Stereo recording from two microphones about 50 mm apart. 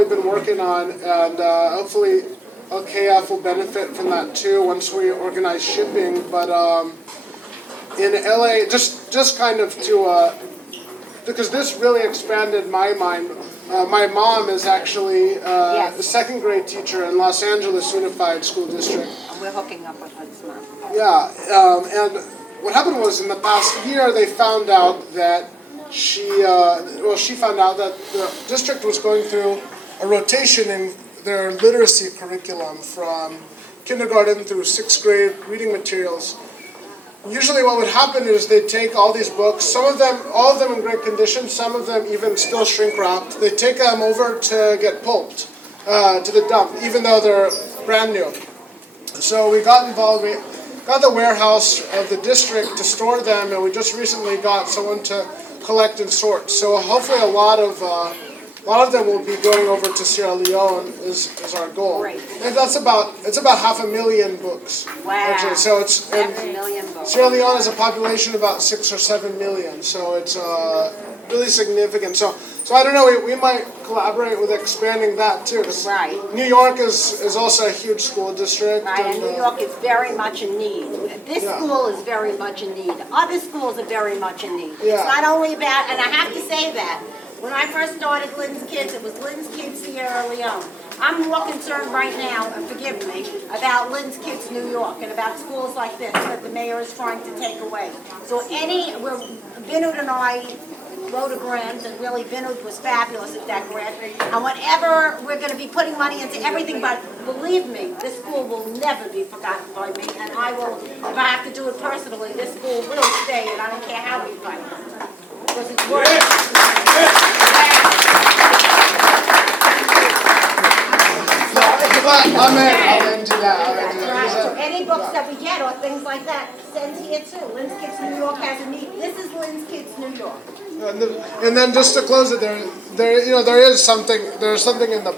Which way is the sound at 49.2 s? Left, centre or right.
Right.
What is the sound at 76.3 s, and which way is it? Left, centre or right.
Speech, right.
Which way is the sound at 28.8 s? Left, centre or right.
Right.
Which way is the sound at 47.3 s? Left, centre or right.
Right.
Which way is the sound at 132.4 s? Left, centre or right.
Left.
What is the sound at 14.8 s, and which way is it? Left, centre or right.
A man's voice, right.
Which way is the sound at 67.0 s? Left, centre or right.
Right.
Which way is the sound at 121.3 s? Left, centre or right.
Right.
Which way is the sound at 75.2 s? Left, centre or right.
Right.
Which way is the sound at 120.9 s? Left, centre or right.
Right.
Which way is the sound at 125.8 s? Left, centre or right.
Centre.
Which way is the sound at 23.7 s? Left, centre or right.
Right.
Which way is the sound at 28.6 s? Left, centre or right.
Right.